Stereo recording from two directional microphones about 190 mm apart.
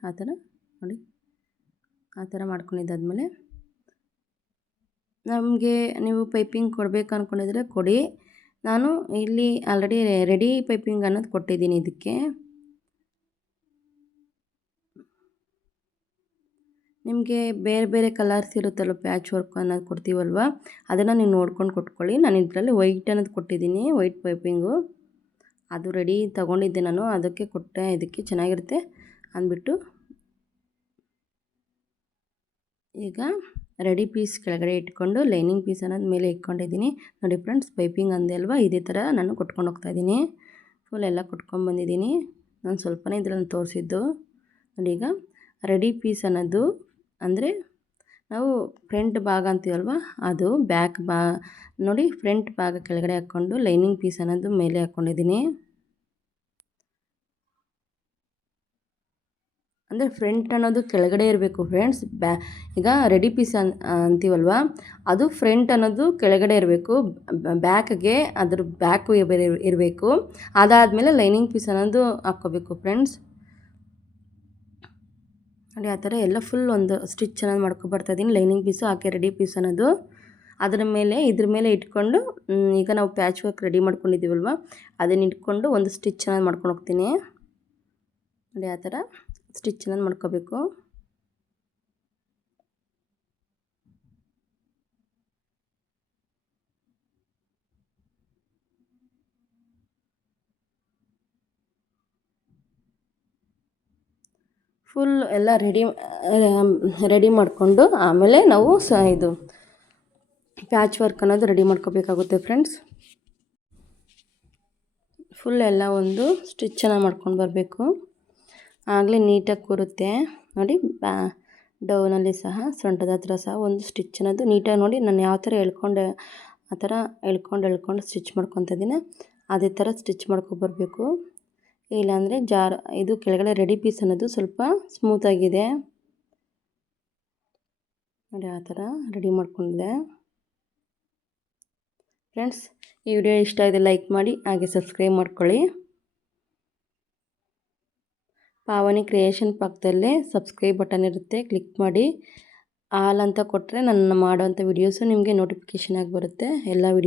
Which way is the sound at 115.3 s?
10° left (ahead or behind).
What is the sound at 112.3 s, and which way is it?
A woman's voice, 15° left (ahead or behind).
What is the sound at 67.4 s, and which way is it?
A woman's voice, 15° left (ahead or behind).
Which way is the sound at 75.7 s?
15° left (ahead or behind).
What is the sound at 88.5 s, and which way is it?
A woman's voice, 15° left (ahead or behind).